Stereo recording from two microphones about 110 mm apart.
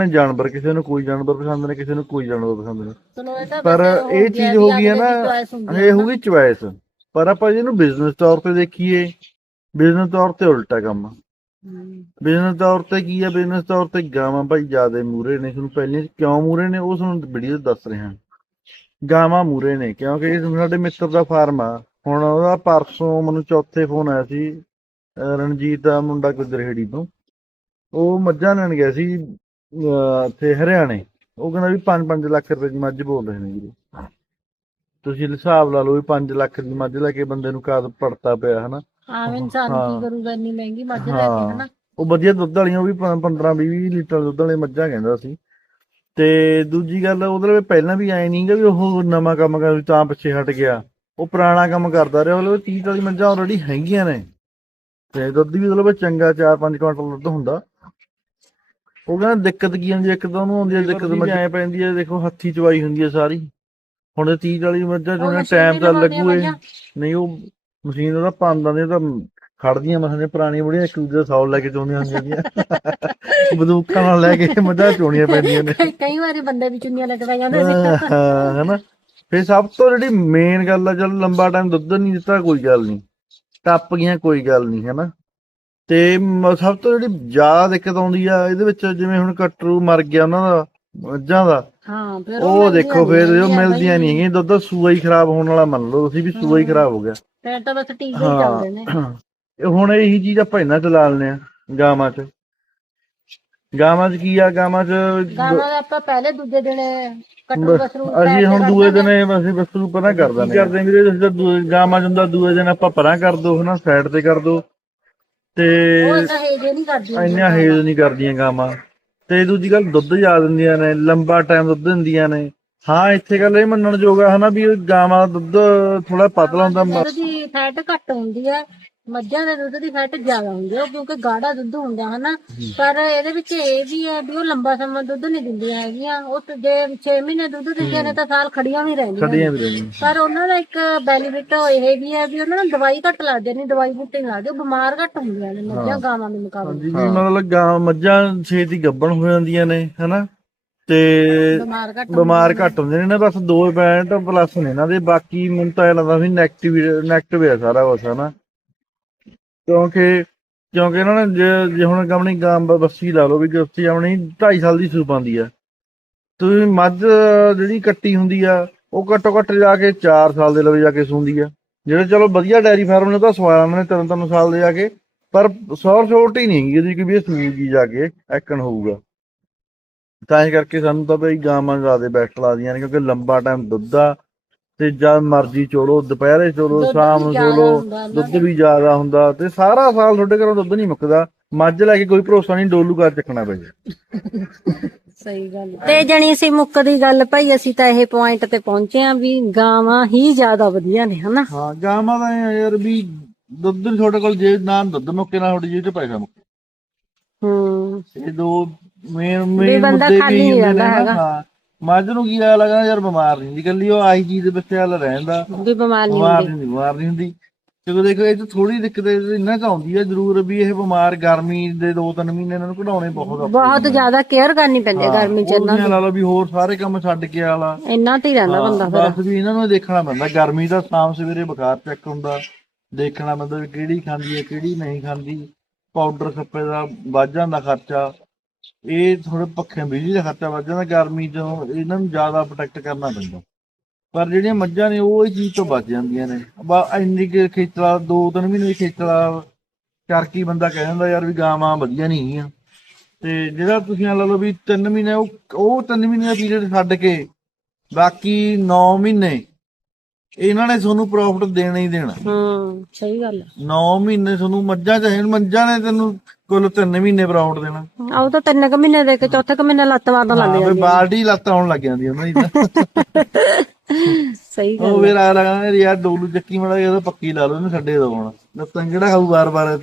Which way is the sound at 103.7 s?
5° right (ahead or behind).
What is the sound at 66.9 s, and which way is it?
A man's voice, 20° right (ahead or behind).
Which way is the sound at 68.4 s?
5° right (ahead or behind).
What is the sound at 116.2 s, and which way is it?
Speech, 35° right (ahead or behind).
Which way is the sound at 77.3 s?
25° right (ahead or behind).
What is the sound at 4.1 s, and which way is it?
A man's voice, 20° right (ahead or behind).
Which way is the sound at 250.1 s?
25° left (ahead or behind).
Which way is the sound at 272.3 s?
30° right (ahead or behind).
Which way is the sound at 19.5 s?
5° right (ahead or behind).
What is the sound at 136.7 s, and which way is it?
Speech, 35° right (ahead or behind).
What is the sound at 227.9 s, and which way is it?
Speech, 35° right (ahead or behind).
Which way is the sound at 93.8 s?
5° right (ahead or behind).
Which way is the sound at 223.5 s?
35° right (ahead or behind).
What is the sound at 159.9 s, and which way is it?
Speech, 15° right (ahead or behind).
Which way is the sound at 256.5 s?
5° left (ahead or behind).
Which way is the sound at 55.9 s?
20° right (ahead or behind).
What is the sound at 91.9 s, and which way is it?
Speech, 35° right (ahead or behind).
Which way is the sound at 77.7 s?
Centre (ahead or behind).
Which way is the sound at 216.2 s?
5° left (ahead or behind).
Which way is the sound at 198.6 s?
50° right (ahead or behind).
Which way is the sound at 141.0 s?
35° right (ahead or behind).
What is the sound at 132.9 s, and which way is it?
Speech, 40° right (ahead or behind).